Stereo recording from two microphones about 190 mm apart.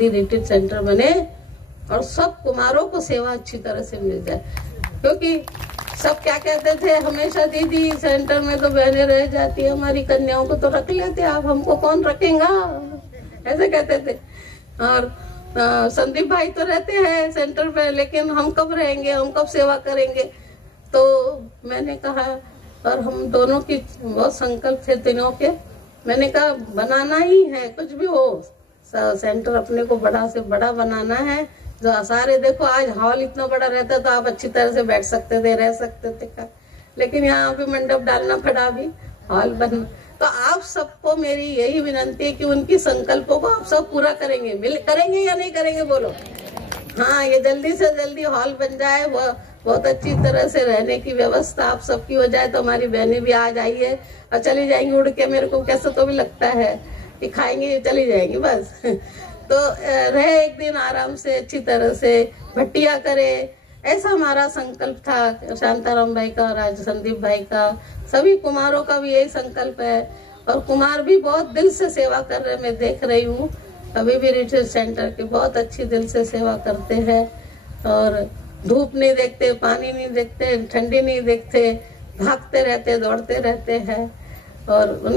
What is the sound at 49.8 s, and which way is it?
A woman's voice, 20° left (ahead or behind).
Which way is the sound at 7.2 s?
50° left (ahead or behind).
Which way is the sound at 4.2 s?
50° left (ahead or behind).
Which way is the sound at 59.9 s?
20° left (ahead or behind).